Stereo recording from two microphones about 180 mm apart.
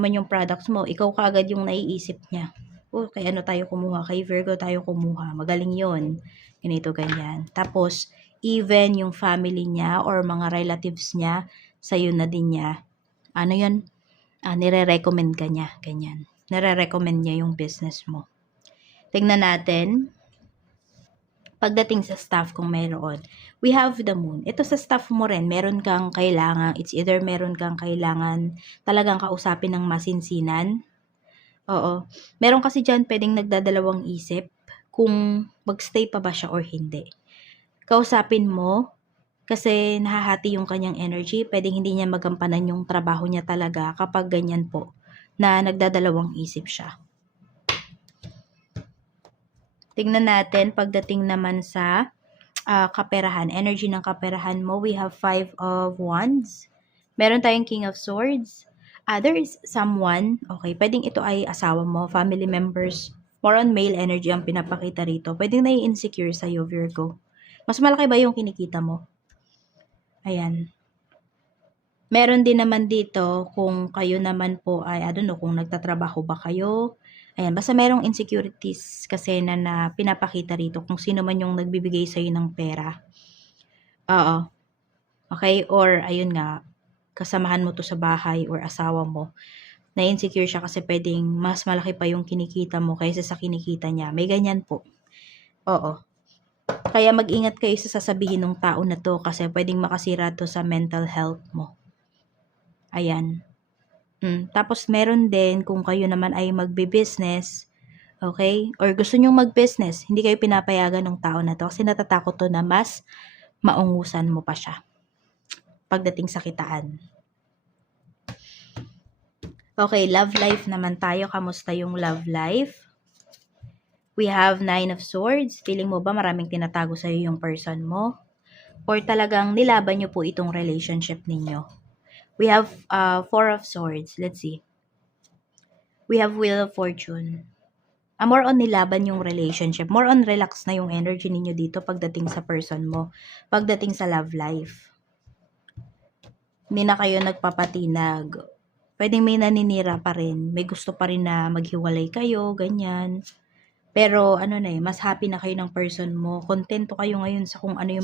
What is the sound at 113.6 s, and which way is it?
Speech, 40° right (ahead or behind).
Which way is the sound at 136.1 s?
15° right (ahead or behind).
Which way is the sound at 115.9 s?
35° right (ahead or behind).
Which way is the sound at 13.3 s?
50° right (ahead or behind).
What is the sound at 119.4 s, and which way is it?
Speech, 25° right (ahead or behind).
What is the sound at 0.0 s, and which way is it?
Speech, 35° right (ahead or behind).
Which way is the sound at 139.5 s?
40° right (ahead or behind).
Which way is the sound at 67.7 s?
30° right (ahead or behind).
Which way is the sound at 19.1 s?
45° right (ahead or behind).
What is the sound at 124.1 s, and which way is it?
Speech, centre (ahead or behind).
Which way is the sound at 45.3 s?
40° right (ahead or behind).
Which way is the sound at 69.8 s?
25° right (ahead or behind).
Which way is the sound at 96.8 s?
25° right (ahead or behind).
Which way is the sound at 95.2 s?
20° right (ahead or behind).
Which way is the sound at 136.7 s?
10° left (ahead or behind).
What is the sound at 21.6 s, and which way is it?
Speech, 30° right (ahead or behind).